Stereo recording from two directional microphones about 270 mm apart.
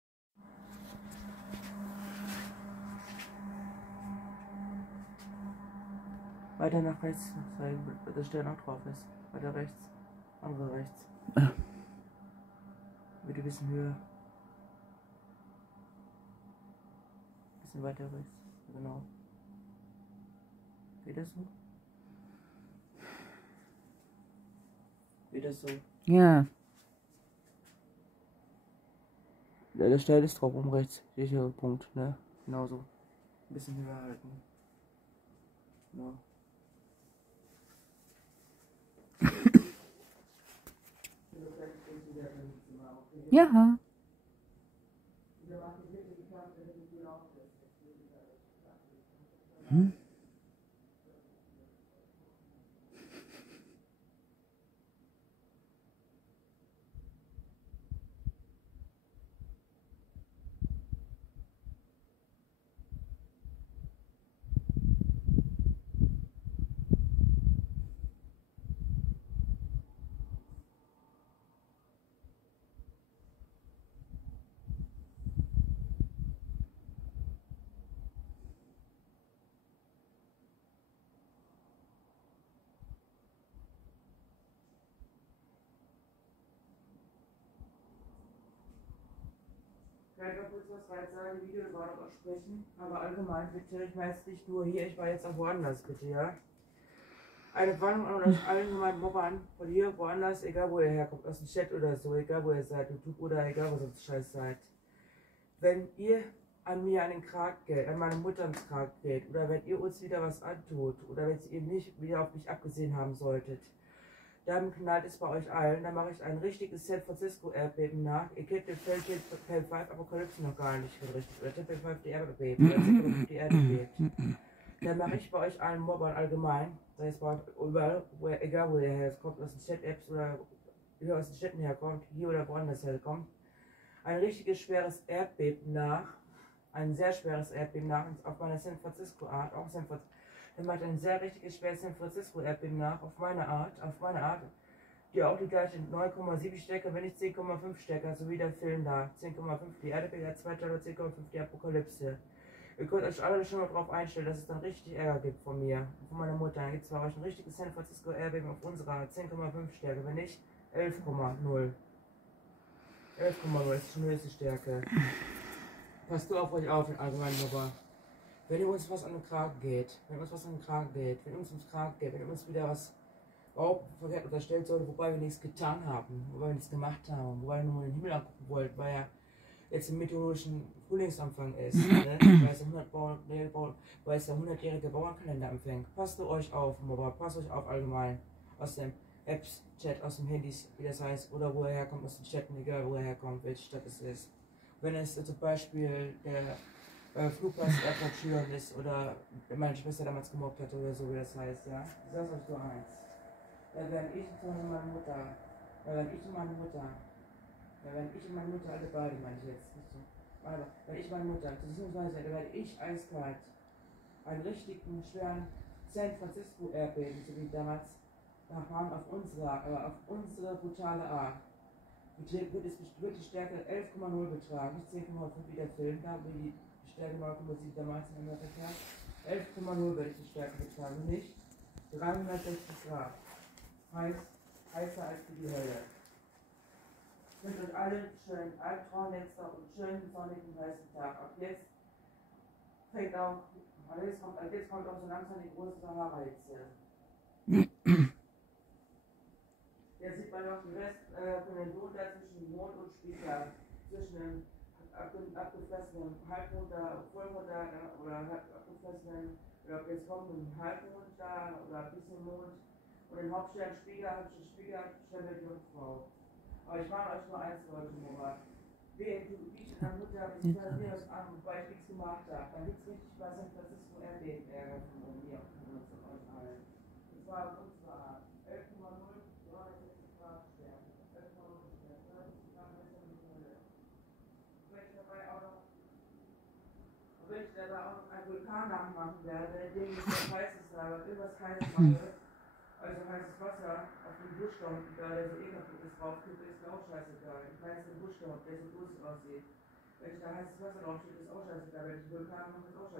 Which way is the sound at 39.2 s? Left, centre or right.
Centre.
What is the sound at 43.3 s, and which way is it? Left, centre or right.
Speech, centre.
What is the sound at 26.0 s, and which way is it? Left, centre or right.
Speech, centre.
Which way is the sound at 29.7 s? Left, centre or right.
Centre.